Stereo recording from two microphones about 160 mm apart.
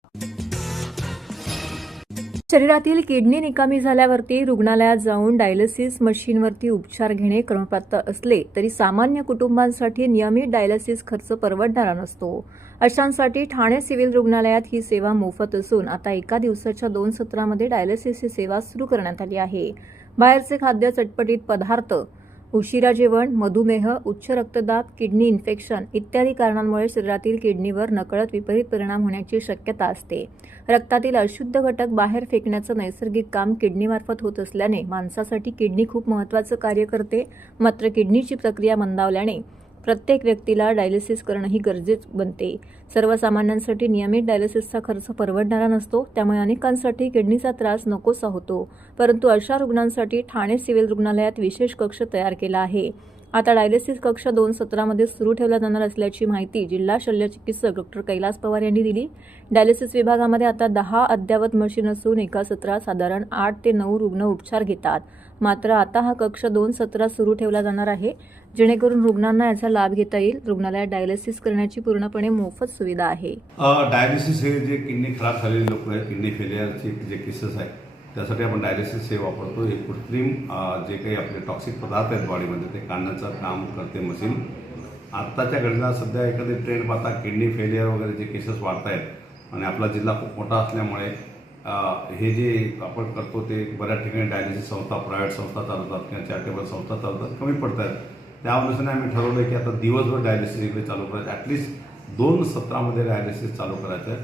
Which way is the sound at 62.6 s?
10° right (ahead or behind).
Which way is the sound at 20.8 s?
20° right (ahead or behind).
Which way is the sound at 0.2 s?
Centre (ahead or behind).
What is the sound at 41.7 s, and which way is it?
A woman's voice, 5° right (ahead or behind).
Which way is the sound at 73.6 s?
Centre (ahead or behind).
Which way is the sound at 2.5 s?
15° right (ahead or behind).